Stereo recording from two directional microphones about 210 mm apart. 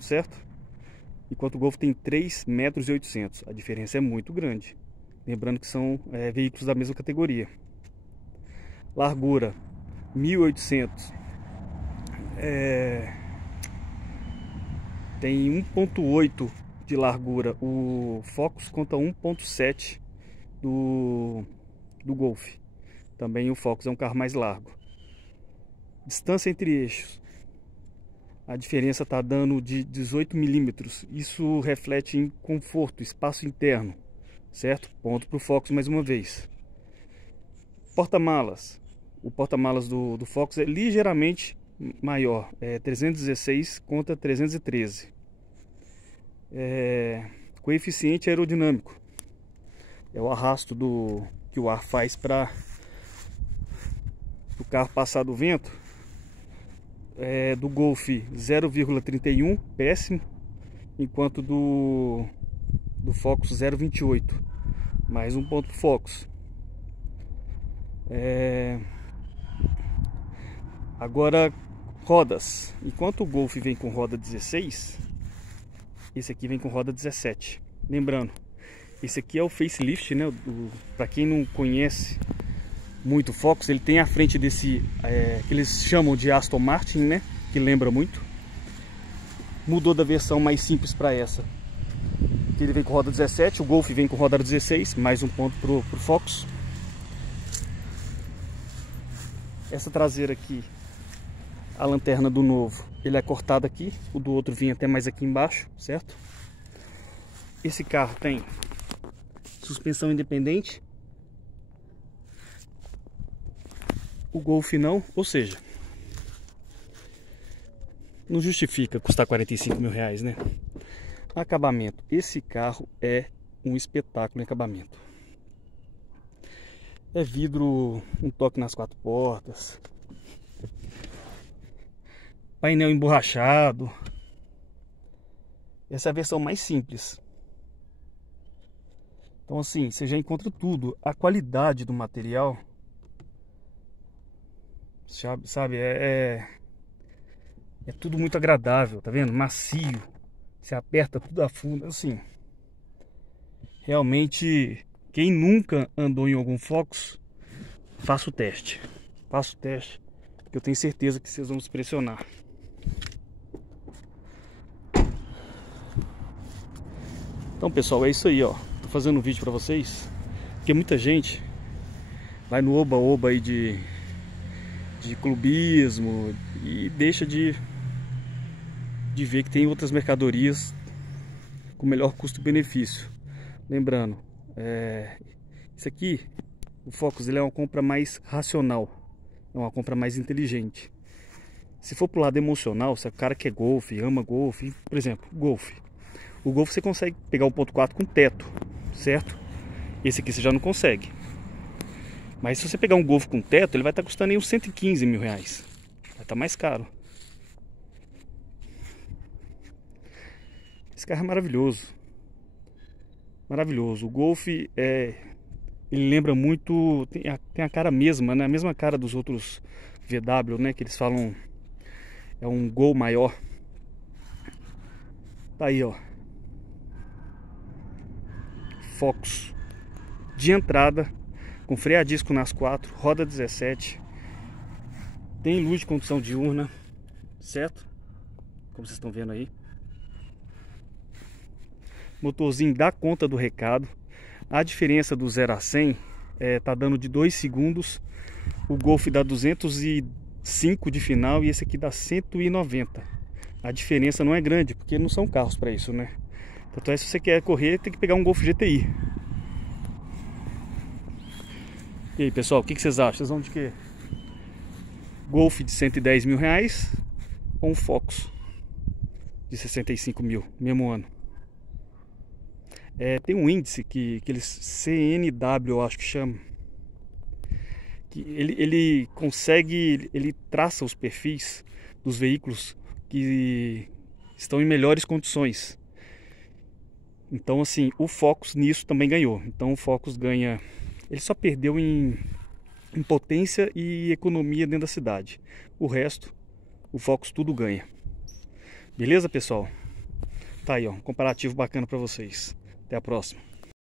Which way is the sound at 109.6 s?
5° left (ahead or behind).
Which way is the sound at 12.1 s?
10° left (ahead or behind).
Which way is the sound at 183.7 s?
15° left (ahead or behind).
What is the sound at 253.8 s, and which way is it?
Speech, 5° left (ahead or behind).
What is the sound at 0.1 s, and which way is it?
Speech, 10° left (ahead or behind).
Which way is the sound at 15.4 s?
15° left (ahead or behind).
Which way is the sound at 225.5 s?
5° left (ahead or behind).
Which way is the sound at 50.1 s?
15° left (ahead or behind).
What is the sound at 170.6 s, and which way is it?
Speech, 25° left (ahead or behind).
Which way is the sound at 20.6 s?
10° left (ahead or behind).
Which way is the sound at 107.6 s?
10° left (ahead or behind).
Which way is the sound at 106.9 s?
15° left (ahead or behind).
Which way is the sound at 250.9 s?
5° left (ahead or behind).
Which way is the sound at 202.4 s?
Centre (ahead or behind).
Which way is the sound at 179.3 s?
25° left (ahead or behind).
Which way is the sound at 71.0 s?
15° left (ahead or behind).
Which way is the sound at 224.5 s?
10° left (ahead or behind).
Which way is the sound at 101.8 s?
15° left (ahead or behind).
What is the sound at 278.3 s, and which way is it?
Speech, centre (ahead or behind).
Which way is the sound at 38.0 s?
10° left (ahead or behind).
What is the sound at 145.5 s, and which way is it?
Speech, 15° left (ahead or behind).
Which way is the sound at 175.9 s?
20° left (ahead or behind).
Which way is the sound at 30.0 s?
10° left (ahead or behind).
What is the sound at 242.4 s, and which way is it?
Speech, centre (ahead or behind).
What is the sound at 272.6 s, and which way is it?
Speech, 5° left (ahead or behind).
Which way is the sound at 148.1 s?
10° left (ahead or behind).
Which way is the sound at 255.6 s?
15° left (ahead or behind).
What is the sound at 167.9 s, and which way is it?
Speech, 20° left (ahead or behind).